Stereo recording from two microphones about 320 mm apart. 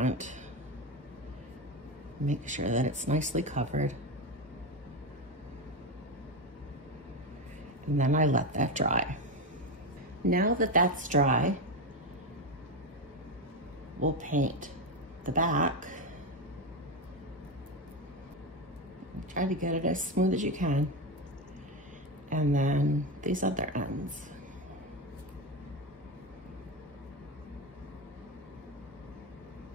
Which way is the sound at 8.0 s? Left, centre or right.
Right.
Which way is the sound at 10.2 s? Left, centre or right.
Right.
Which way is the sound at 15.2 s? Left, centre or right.
Right.